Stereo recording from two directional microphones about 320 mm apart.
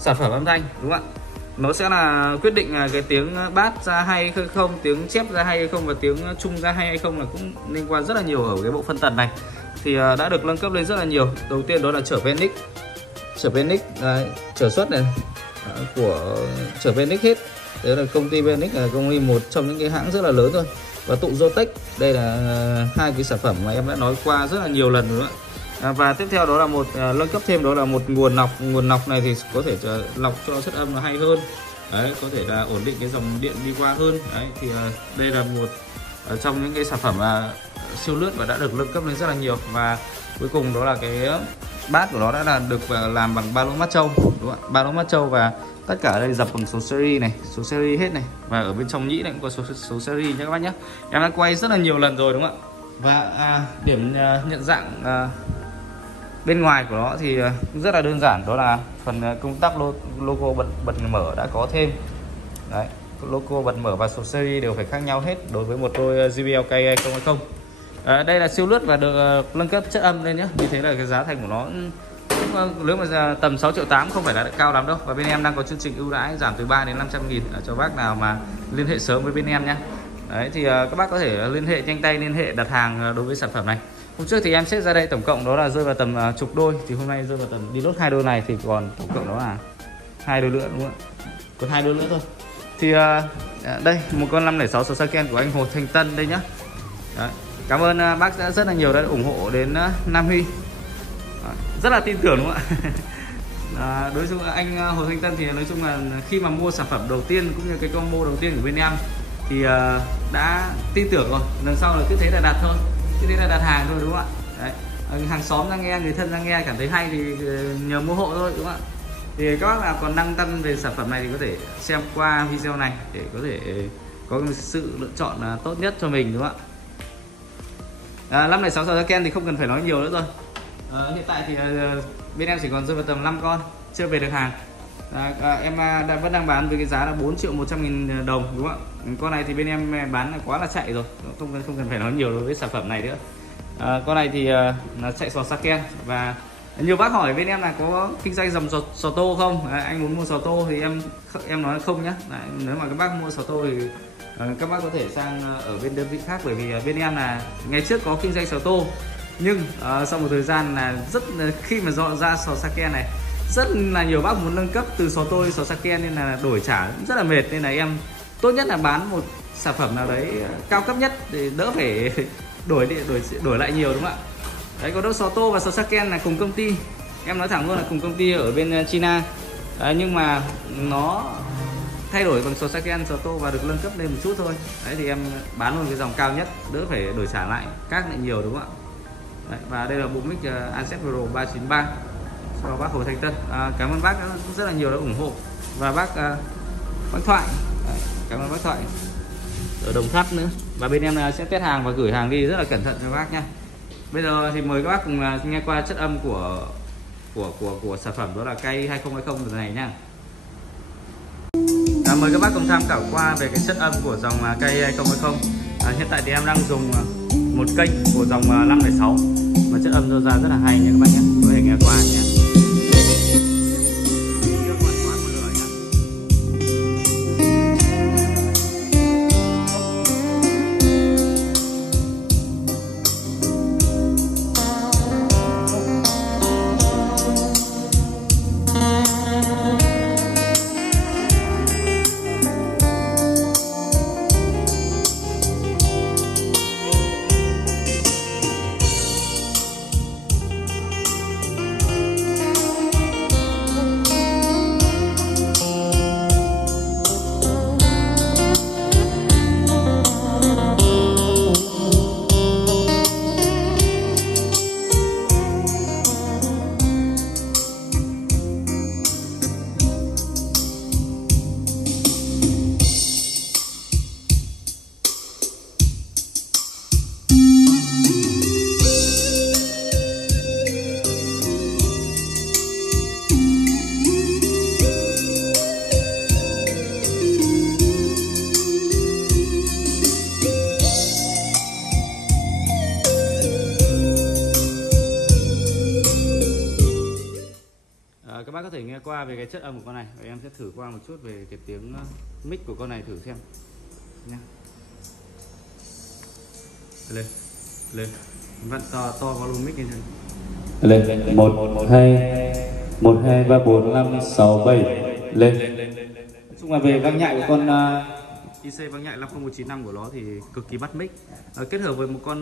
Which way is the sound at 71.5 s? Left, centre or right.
Centre.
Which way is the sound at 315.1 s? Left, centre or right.
Centre.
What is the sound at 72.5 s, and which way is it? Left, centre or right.
Speech, centre.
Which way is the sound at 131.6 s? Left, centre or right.
Centre.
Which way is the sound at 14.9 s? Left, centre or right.
Centre.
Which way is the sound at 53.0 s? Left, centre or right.
Left.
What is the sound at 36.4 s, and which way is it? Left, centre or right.
Speech, centre.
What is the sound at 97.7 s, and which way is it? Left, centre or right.
Speech, centre.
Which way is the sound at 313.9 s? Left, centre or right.
Centre.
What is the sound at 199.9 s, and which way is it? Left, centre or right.
Speech, centre.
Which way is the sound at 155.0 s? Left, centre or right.
Centre.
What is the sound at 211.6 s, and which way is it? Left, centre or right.
Speech, centre.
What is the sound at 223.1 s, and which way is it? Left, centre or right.
Music, centre.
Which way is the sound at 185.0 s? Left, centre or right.
Centre.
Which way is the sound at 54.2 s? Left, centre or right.
Centre.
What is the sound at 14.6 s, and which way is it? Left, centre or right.
A man's voice, centre.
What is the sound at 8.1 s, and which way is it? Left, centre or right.
A man's voice, centre.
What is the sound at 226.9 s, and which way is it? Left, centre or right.
Music, centre.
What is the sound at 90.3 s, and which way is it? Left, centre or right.
Speech, centre.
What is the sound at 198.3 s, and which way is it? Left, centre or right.
Speech, centre.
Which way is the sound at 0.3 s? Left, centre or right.
Centre.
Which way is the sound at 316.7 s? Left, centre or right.
Centre.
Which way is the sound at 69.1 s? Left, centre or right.
Centre.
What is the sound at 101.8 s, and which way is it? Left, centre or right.
Speech, centre.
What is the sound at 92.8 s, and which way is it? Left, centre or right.
Speech, centre.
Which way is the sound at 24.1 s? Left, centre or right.
Centre.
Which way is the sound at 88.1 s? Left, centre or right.
Centre.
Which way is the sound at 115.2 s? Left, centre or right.
Centre.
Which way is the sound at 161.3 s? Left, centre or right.
Centre.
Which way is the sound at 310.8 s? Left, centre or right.
Left.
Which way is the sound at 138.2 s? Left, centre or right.
Centre.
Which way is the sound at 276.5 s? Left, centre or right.
Centre.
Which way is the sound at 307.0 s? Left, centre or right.
Centre.